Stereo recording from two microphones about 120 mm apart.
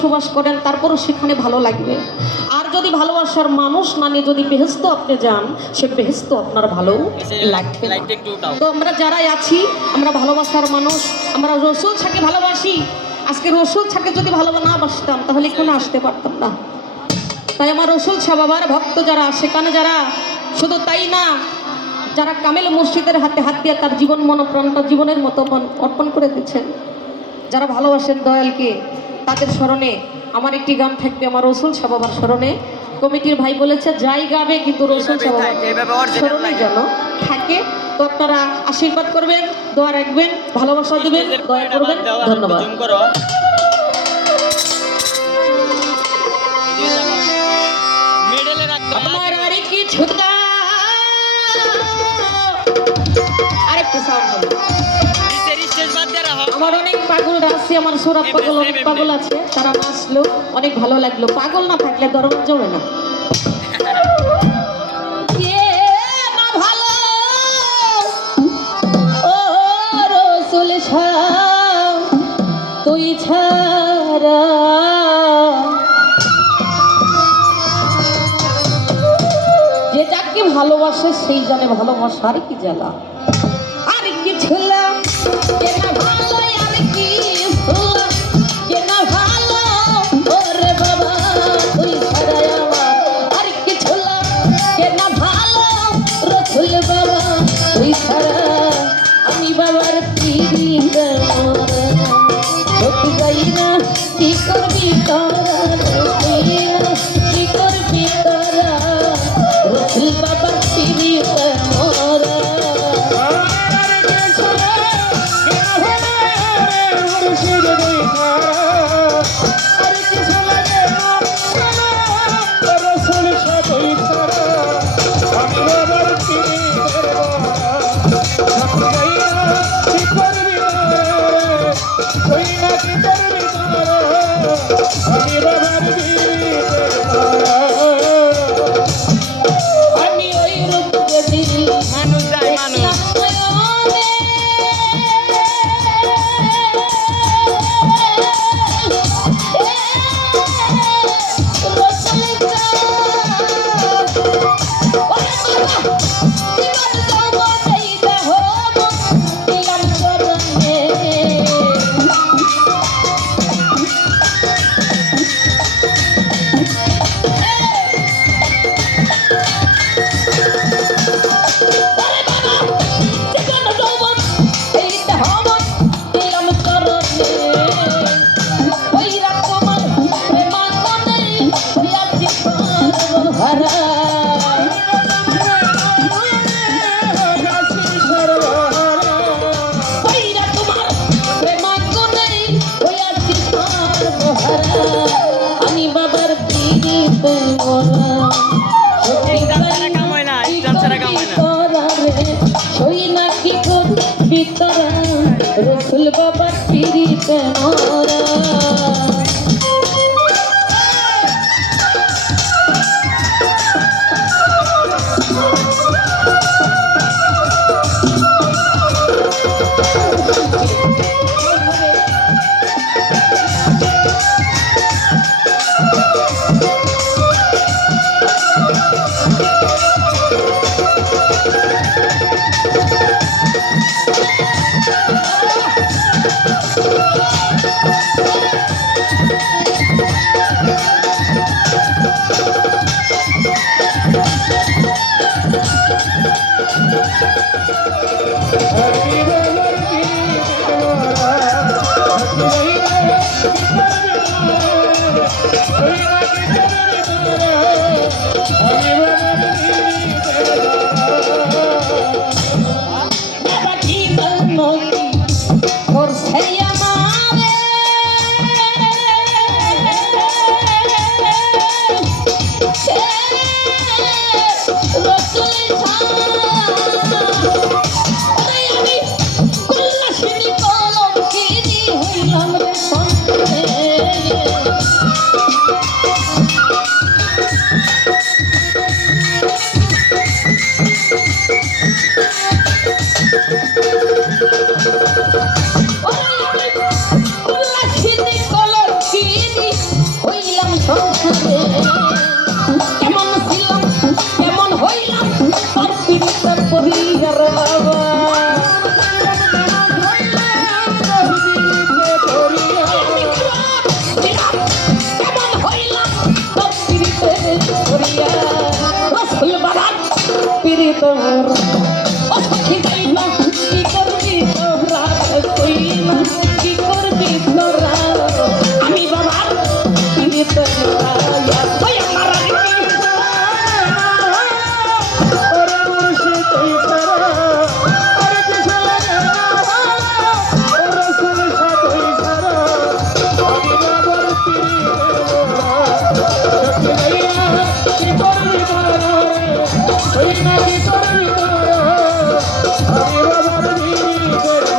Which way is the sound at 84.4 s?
25° left (ahead or behind).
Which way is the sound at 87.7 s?
35° left (ahead or behind).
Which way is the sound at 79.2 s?
35° left (ahead or behind).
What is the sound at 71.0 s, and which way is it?
Music, 35° left (ahead or behind).